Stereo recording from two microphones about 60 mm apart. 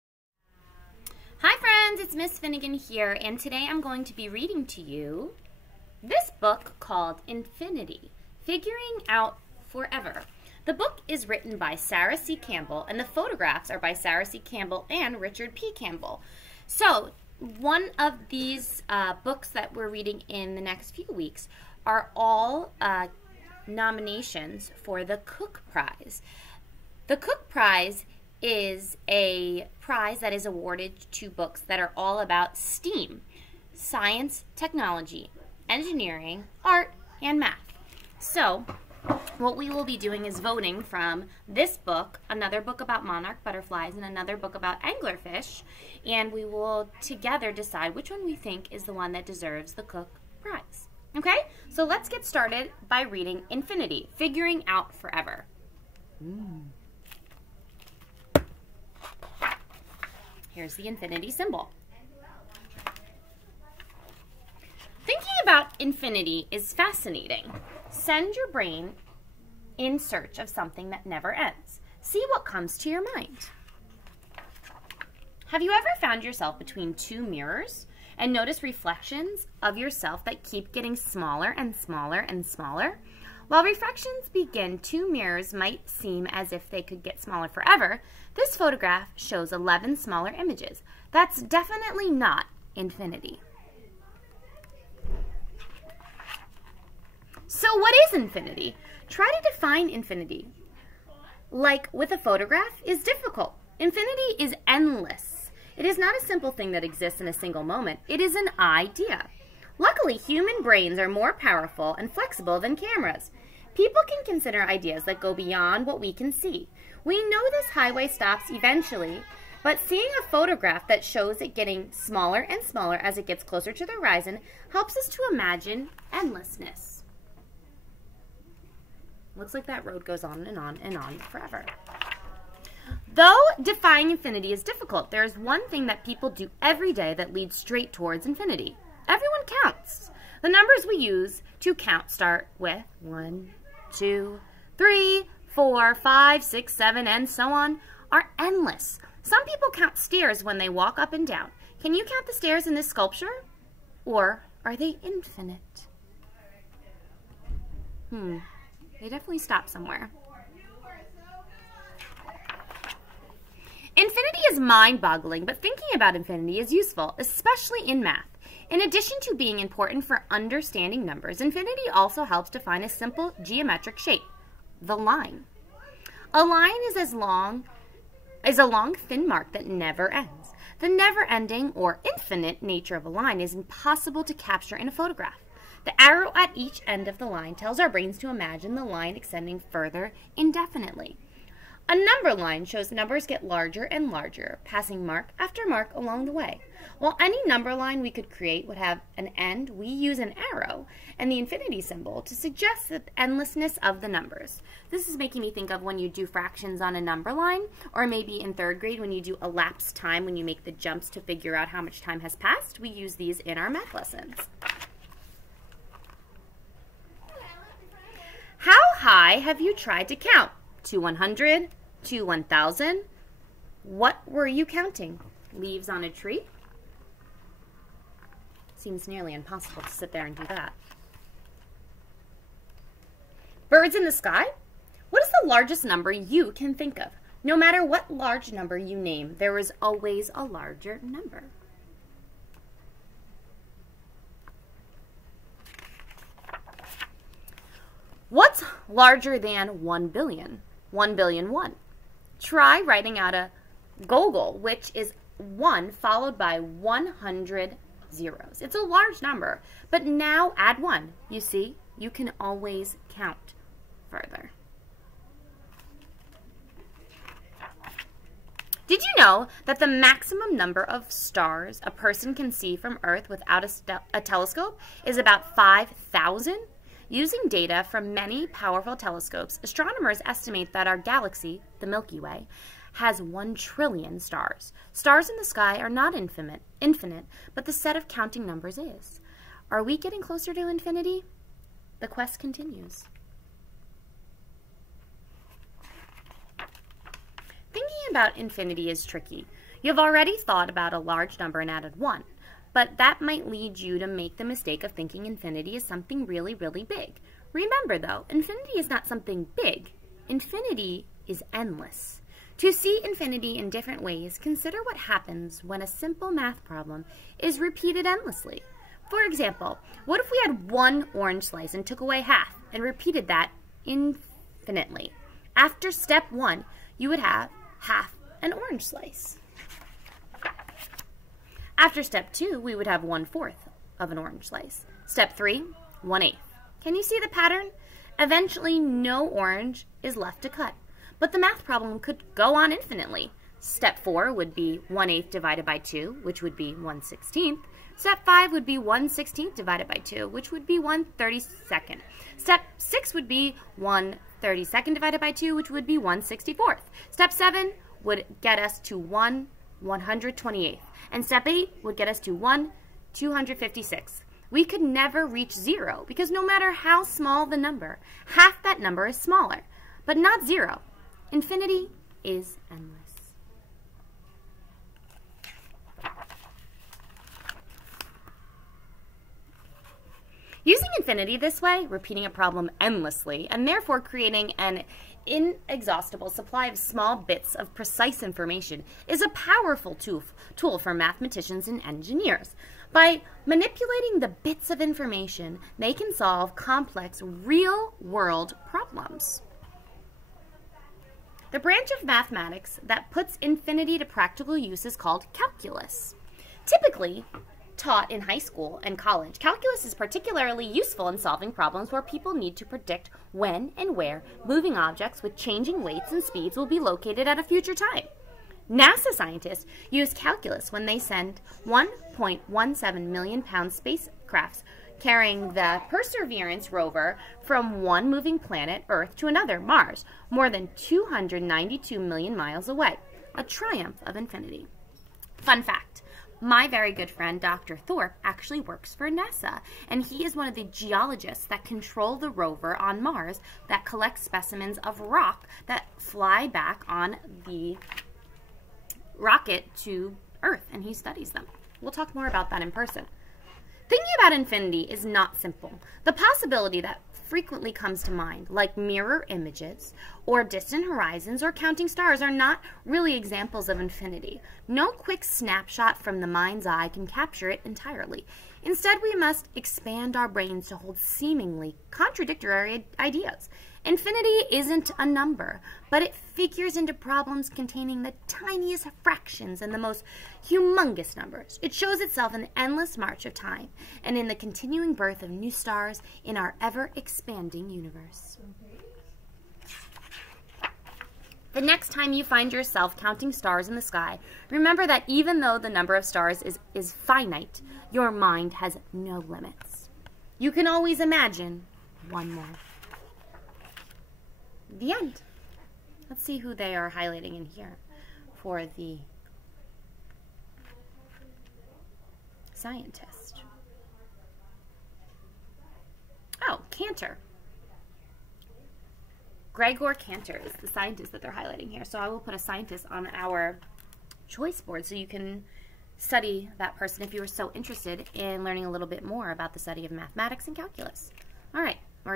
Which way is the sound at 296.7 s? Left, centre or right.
Centre.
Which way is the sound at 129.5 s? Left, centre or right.
Right.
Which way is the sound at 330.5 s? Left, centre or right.
Centre.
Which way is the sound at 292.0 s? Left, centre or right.
Centre.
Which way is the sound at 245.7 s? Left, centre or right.
Centre.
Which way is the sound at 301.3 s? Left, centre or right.
Right.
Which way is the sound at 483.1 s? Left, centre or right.
Centre.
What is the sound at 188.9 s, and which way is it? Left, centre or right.
Speech, centre.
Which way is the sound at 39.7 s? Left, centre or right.
Centre.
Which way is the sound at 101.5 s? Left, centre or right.
Right.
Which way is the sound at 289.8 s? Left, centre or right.
Right.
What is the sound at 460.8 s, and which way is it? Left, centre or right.
A woman's voice, right.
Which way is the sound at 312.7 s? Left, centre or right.
Right.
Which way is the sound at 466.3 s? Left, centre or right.
Right.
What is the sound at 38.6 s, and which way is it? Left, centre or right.
Dog, centre.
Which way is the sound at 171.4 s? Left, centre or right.
Right.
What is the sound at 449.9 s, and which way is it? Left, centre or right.
A woman's voice, right.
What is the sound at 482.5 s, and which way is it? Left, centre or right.
A woman's voice, right.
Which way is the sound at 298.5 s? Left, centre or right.
Right.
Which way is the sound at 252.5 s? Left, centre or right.
Right.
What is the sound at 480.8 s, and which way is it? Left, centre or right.
Speech, right.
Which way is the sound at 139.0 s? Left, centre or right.
Right.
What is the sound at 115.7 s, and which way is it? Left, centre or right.
A woman's voice, right.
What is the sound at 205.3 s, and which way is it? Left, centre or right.
A woman's voice, right.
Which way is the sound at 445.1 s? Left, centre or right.
Right.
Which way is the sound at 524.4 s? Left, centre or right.
Centre.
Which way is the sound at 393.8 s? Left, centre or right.
Right.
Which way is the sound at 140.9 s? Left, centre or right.
Right.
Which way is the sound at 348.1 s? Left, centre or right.
Right.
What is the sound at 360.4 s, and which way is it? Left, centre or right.
A woman's voice, right.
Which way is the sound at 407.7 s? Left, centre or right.
Right.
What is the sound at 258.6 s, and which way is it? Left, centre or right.
A woman's voice, right.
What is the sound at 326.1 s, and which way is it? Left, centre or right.
A woman's voice, right.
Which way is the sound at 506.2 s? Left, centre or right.
Right.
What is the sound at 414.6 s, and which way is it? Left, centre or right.
A woman's voice, right.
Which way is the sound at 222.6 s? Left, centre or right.
Right.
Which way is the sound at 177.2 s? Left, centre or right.
Right.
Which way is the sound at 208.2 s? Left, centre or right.
Right.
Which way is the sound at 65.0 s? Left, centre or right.
Centre.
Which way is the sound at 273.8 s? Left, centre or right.
Right.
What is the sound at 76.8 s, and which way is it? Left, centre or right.
A woman's voice, centre.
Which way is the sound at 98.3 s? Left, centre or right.
Right.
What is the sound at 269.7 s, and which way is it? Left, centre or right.
A woman's voice, right.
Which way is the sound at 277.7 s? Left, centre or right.
Right.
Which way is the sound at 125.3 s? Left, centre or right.
Right.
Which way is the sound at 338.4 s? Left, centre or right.
Right.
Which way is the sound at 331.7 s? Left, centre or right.
Right.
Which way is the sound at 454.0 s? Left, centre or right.
Right.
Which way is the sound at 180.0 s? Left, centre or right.
Centre.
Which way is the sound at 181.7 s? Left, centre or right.
Right.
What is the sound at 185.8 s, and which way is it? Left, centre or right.
A woman's voice, right.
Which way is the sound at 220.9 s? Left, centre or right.
Right.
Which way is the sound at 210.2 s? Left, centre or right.
Right.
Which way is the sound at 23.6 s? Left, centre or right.
Centre.